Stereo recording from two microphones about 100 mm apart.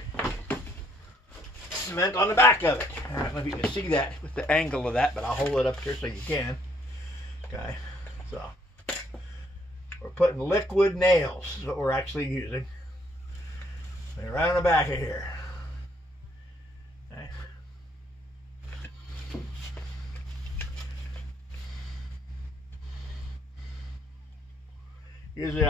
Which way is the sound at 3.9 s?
10° left (ahead or behind).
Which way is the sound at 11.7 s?
10° left (ahead or behind).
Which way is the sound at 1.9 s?
30° left (ahead or behind).